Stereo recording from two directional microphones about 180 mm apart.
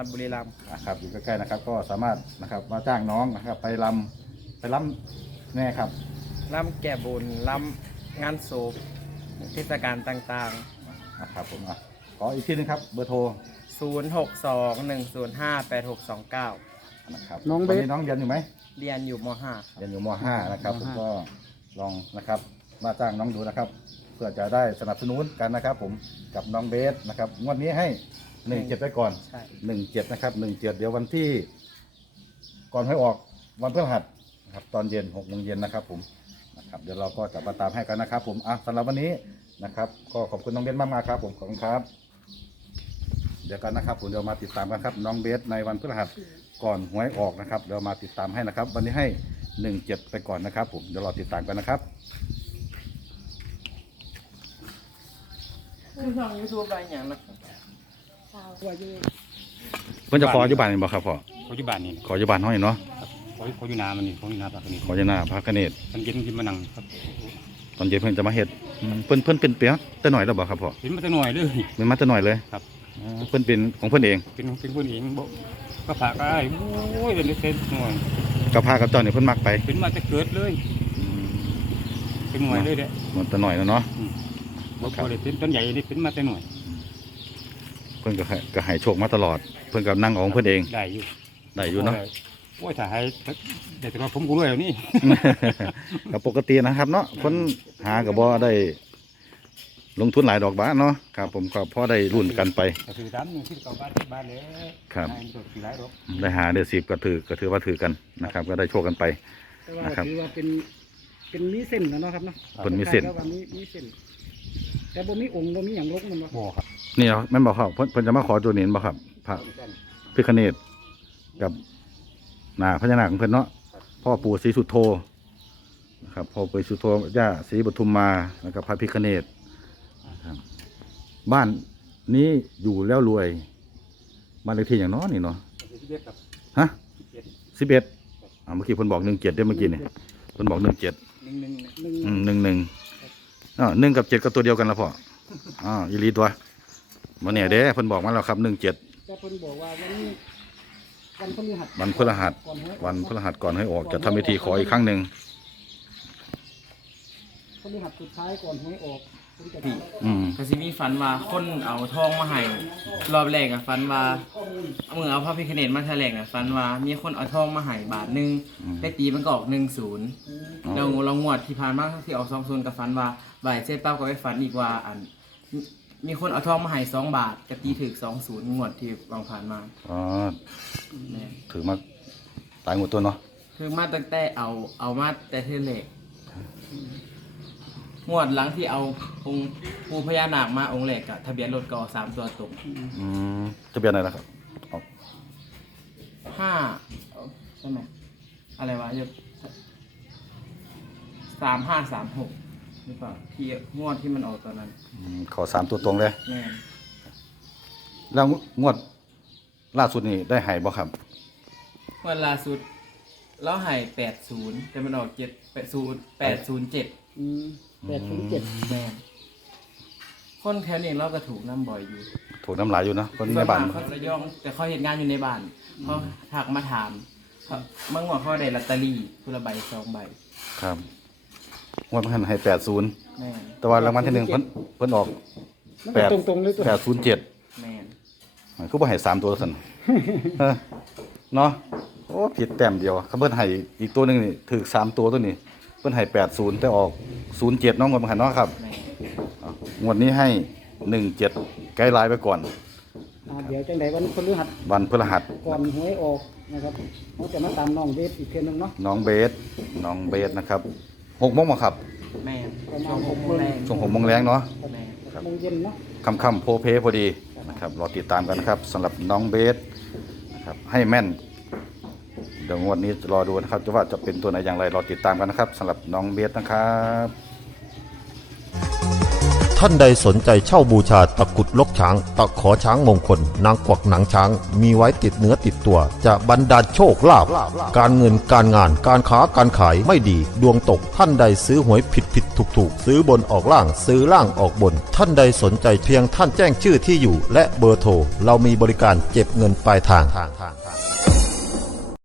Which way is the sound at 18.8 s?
15° left (ahead or behind).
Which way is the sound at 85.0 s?
15° right (ahead or behind).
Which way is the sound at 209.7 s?
10° right (ahead or behind).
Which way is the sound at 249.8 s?
15° right (ahead or behind).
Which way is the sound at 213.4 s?
35° right (ahead or behind).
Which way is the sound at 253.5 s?
35° left (ahead or behind).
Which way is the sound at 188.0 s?
20° right (ahead or behind).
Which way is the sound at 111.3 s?
90° right.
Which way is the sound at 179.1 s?
15° right (ahead or behind).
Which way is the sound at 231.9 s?
15° right (ahead or behind).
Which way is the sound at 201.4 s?
25° right (ahead or behind).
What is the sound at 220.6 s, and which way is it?
Speech, 30° right (ahead or behind).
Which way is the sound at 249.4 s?
Centre (ahead or behind).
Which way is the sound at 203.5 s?
20° right (ahead or behind).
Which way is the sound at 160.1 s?
Centre (ahead or behind).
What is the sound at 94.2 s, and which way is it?
Speech, 15° right (ahead or behind).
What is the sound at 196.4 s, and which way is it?
Speech, 30° right (ahead or behind).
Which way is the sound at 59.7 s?
Centre (ahead or behind).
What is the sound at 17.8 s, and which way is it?
Speech, 10° right (ahead or behind).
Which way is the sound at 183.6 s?
25° right (ahead or behind).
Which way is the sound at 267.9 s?
15° right (ahead or behind).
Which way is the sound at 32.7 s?
15° right (ahead or behind).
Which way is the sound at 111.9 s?
75° right (ahead or behind).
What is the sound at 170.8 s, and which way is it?
Speech, 30° right (ahead or behind).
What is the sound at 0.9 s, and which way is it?
Speech, 10° right (ahead or behind).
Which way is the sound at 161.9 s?
15° right (ahead or behind).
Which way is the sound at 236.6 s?
10° right (ahead or behind).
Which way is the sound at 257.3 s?
35° left (ahead or behind).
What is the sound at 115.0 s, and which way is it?
Speech, 85° right.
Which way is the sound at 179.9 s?
Centre (ahead or behind).